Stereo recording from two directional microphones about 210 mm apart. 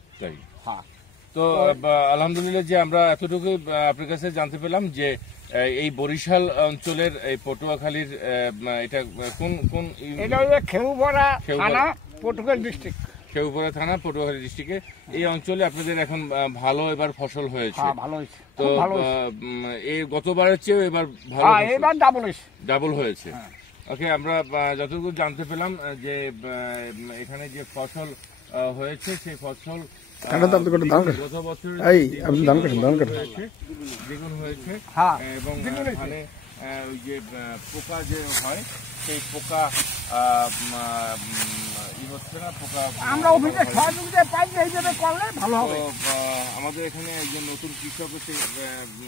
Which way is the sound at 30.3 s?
20° left (ahead or behind).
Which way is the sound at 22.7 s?
45° left (ahead or behind).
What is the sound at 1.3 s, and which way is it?
Speech, 45° left (ahead or behind).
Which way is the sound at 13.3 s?
45° left (ahead or behind).